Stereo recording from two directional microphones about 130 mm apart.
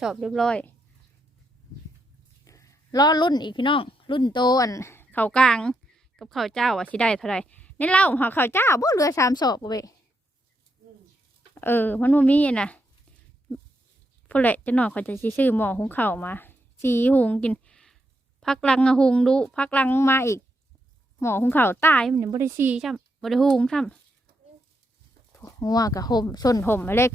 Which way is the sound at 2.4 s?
25° left (ahead or behind).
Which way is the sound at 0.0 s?
5° right (ahead or behind).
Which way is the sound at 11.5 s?
15° left (ahead or behind).